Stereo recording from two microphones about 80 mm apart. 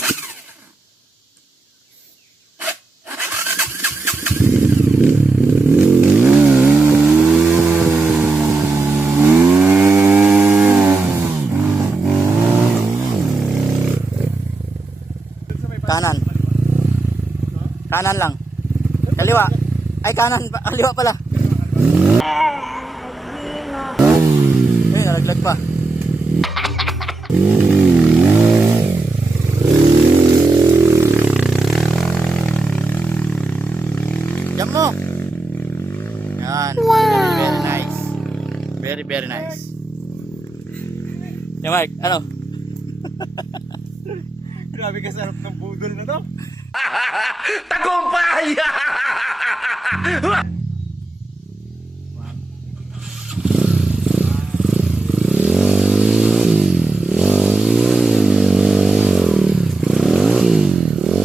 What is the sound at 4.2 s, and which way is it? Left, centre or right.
Motorcycle, right.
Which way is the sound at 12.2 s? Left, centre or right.
Right.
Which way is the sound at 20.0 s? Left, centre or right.
Left.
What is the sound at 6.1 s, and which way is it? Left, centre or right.
Chainsaw, centre.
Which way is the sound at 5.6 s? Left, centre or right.
Right.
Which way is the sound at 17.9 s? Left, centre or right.
Left.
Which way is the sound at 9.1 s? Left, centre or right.
Centre.